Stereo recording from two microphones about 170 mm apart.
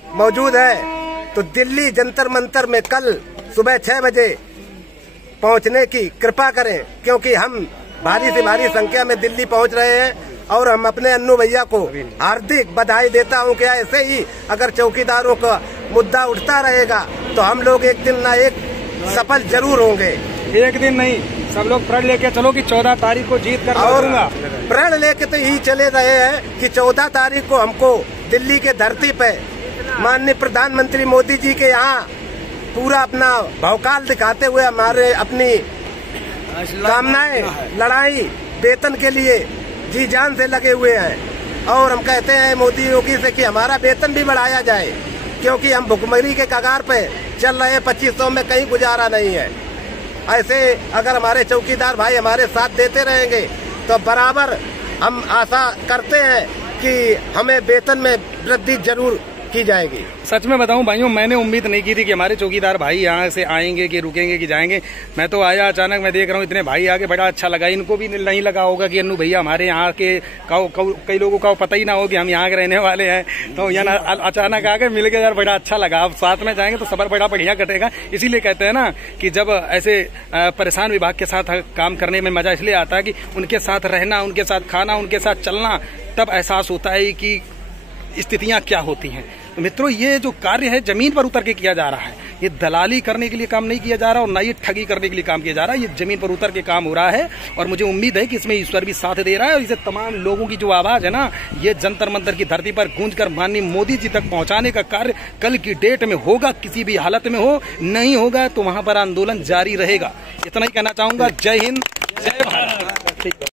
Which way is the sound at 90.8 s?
5° right (ahead or behind).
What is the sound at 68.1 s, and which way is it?
A man's voice, 5° right (ahead or behind).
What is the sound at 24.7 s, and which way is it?
Speech, 20° left (ahead or behind).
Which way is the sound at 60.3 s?
10° right (ahead or behind).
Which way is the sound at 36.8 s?
15° left (ahead or behind).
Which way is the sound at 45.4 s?
20° left (ahead or behind).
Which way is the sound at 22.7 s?
10° right (ahead or behind).